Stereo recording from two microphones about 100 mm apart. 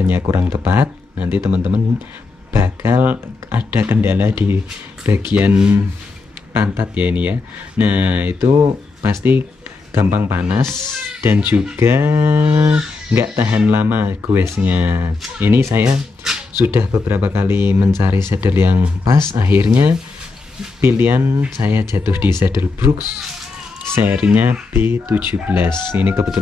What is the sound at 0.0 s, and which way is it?
Speech, 20° right (ahead or behind).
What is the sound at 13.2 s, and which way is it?
Speech, 20° right (ahead or behind).